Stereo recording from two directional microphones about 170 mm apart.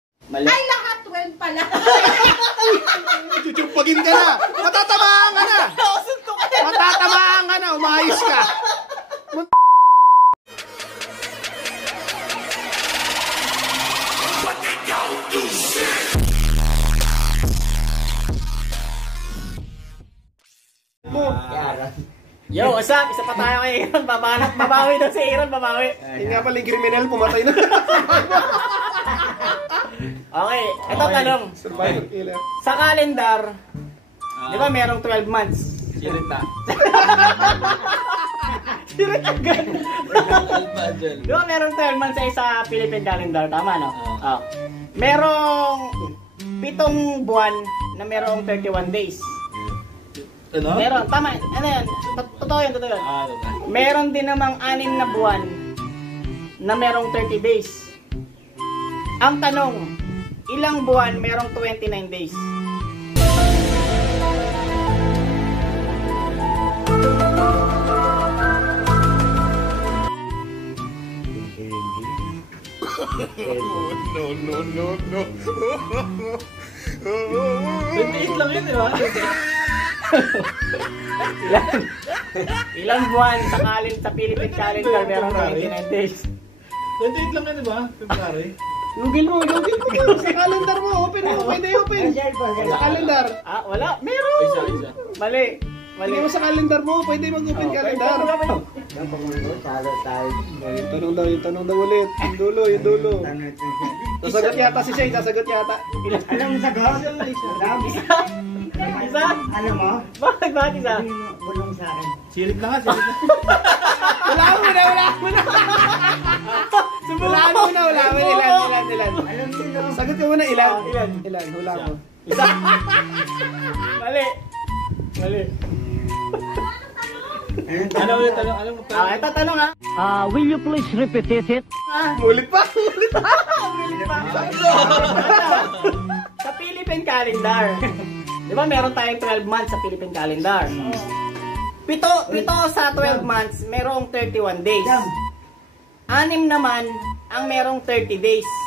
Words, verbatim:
Mali. Ay, lahat twelve pala. Chuchupagin ka na. Matatamaan ka na. Matatamaan ka na. Umayos ka. Yo, what's up? Isa pa tayo kay Aaron. Babanat, babawi daw si Aaron, babawi. Hindi nga pala yung criminal, pumatay na. Okay, ito okay. Tanong. Survival killer. Sa calendar, uh, di ba merong twelve months? Sirita. Sirita agad. Di ba merong twelve months sa isa Philippine calendar, tama no? Uh. Uh. Merong pitong buwan na merong thirty-one days. Ano? Meron, tama, ano yan, totoo yun, totoo yun. Ah, totoo. Meron din namang anim na buwan na merong thirty days. Ang tanong, ilang buwan merong twenty-nine days? No, no, no, no. twenty-eight lang yun, di ba? Ilan? Ilang buwan sa kalin sa Philippine calendar meron twenty-nine days? twenty-eight lang yan, di ba? February. Lugin mo, lugin mo. Sa calendar mo, open mo. Pwede open. Sa calendar. Ah, wala. Meron. Isa, isa. Mali. Mali mo sa calendar mo, pwede mag-open calendar. Yung tanong daw, yung tanong daw ulit. Yung dulo, yung dulo. Sasagot yata si Shane, sasagot yata. Alam mo sagot? Isa. Isa? Alam mo? Bakit? Bakit isa? Bulong sa akin. Sirit na nga, sirit na. Wala mo na, wala mo na. Wala mo na, wala mo. Ilan, ilan, ilan. Alam mo. Sagot ka muna, ilan. Ilan, ilan. Wala mo. Isa. Mali. Mali. Ano ulit, tanong, ano mo? Ah, ito tanong ha. Ah, will you please repeat it? Ulit pa, ulit pa. Ulit pa. Sa Philippine calendar. Di ba meron tayong twelve months sa Philippine calendar? Pito, pito sa twelve months, merong thirty-one days. Anim naman ang merong thirty days.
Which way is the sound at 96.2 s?
45° right (ahead or behind).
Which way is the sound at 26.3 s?
45° right (ahead or behind).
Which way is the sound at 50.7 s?
5° left (ahead or behind).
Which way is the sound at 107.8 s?
10° left (ahead or behind).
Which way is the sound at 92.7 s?
35° right (ahead or behind).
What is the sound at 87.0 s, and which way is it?
Speech, 30° right (ahead or behind).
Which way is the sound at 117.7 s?
40° right (ahead or behind).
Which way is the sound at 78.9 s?
Centre (ahead or behind).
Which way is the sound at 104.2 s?
30° right (ahead or behind).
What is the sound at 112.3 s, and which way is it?
Speech, 25° right (ahead or behind).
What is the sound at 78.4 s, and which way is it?
Speech, 30° right (ahead or behind).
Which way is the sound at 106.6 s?
40° left (ahead or behind).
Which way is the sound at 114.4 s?
35° right (ahead or behind).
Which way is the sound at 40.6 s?
30° right (ahead or behind).